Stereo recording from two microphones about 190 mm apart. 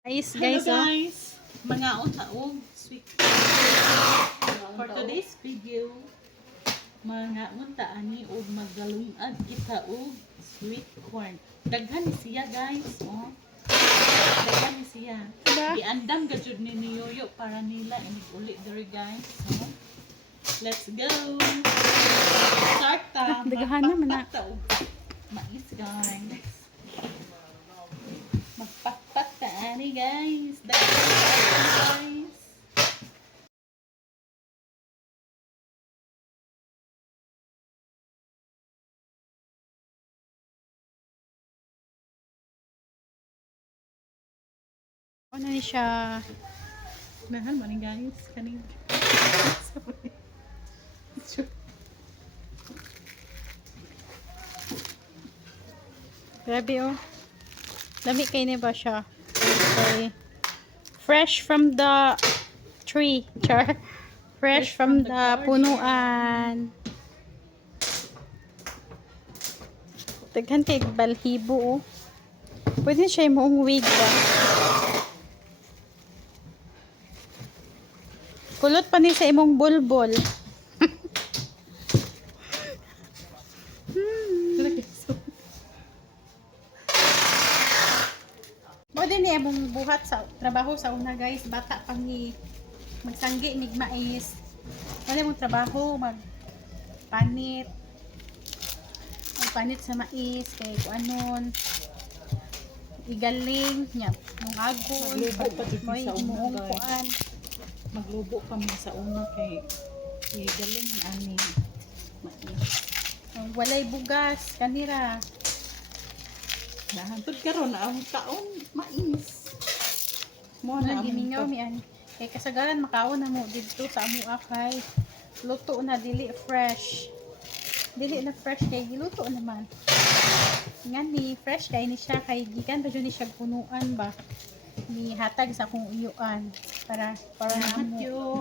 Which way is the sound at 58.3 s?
Centre (ahead or behind).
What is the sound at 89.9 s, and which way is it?
A woman's voice, 15° right (ahead or behind).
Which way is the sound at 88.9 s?
15° right (ahead or behind).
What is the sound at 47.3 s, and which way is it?
Speech, 55° right (ahead or behind).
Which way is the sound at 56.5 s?
5° left (ahead or behind).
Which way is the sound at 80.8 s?
5° right (ahead or behind).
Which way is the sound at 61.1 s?
Centre (ahead or behind).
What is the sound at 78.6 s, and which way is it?
Speech, centre (ahead or behind).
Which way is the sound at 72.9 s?
Centre (ahead or behind).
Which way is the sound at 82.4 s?
5° right (ahead or behind).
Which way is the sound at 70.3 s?
Centre (ahead or behind).